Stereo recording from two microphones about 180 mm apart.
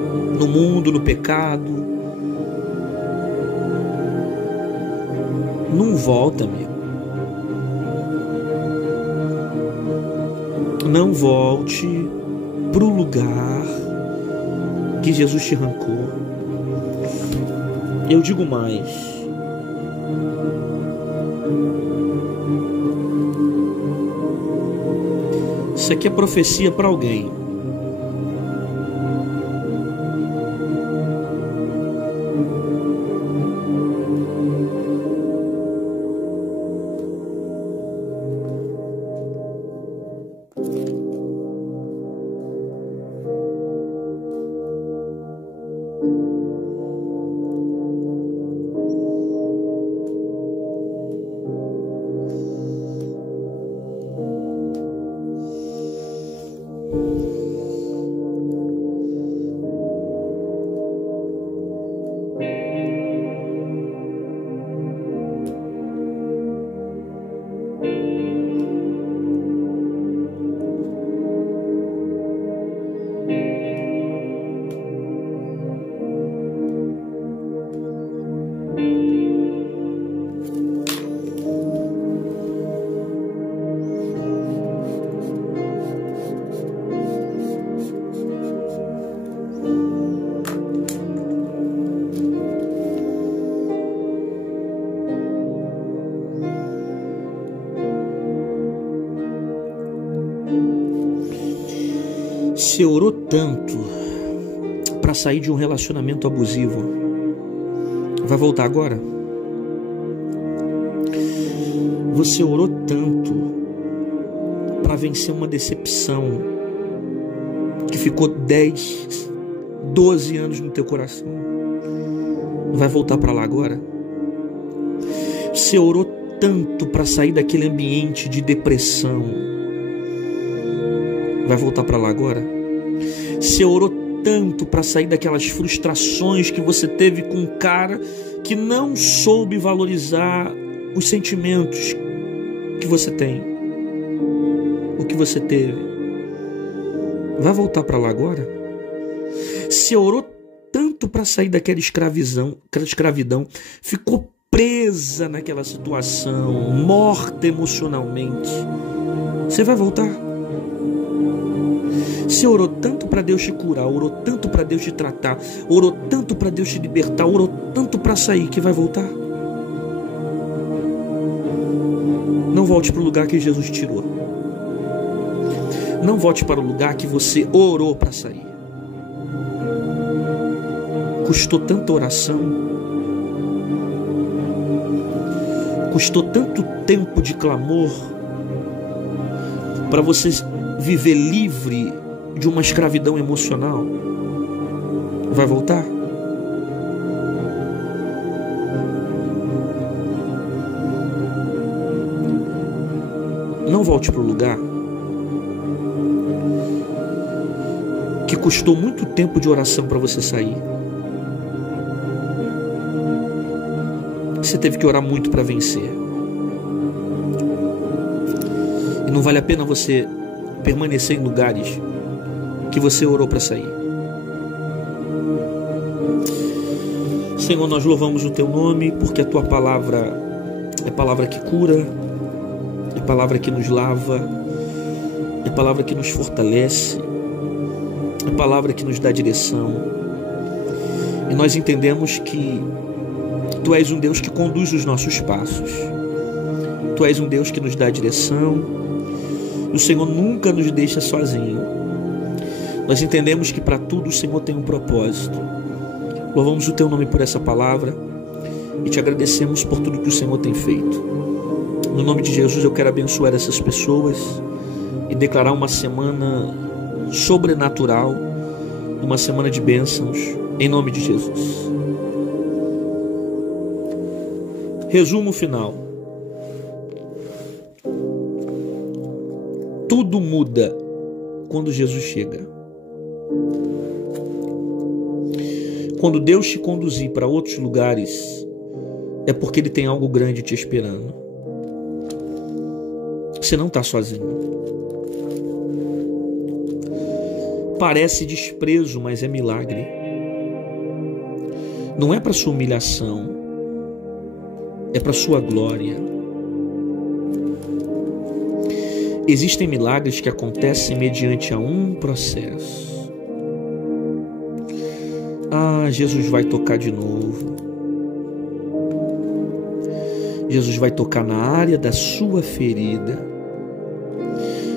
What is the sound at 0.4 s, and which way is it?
Speech, 45° left (ahead or behind).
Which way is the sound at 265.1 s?
40° left (ahead or behind).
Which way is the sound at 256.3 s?
40° left (ahead or behind).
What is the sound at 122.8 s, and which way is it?
Speech, 45° left (ahead or behind).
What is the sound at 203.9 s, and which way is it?
Speech, 50° left (ahead or behind).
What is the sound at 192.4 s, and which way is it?
Speech, 45° left (ahead or behind).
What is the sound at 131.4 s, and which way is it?
Speech, 50° left (ahead or behind).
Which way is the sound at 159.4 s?
50° left (ahead or behind).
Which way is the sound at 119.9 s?
45° left (ahead or behind).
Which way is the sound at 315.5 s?
40° left (ahead or behind).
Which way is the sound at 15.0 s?
45° left (ahead or behind).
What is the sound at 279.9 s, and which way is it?
Speech, 35° left (ahead or behind).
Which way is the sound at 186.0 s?
45° left (ahead or behind).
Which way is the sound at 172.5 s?
50° left (ahead or behind).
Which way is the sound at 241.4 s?
45° left (ahead or behind).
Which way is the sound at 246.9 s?
45° left (ahead or behind).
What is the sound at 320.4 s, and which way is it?
Speech, 35° left (ahead or behind).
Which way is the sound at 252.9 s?
40° left (ahead or behind).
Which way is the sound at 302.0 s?
40° left (ahead or behind).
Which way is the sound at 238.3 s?
45° left (ahead or behind).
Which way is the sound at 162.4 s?
50° left (ahead or behind).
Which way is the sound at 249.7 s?
40° left (ahead or behind).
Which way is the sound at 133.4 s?
40° left (ahead or behind).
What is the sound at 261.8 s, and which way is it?
Speech, 40° left (ahead or behind).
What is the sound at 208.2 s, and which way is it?
Speech, 40° left (ahead or behind).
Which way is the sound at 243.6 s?
45° left (ahead or behind).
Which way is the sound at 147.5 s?
50° left (ahead or behind).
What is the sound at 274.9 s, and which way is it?
Speech, 40° left (ahead or behind).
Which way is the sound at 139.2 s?
45° left (ahead or behind).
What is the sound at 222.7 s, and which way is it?
Speech, 55° left (ahead or behind).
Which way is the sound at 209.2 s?
45° left (ahead or behind).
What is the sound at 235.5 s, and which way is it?
A man's voice, 45° left (ahead or behind).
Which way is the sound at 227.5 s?
40° left (ahead or behind).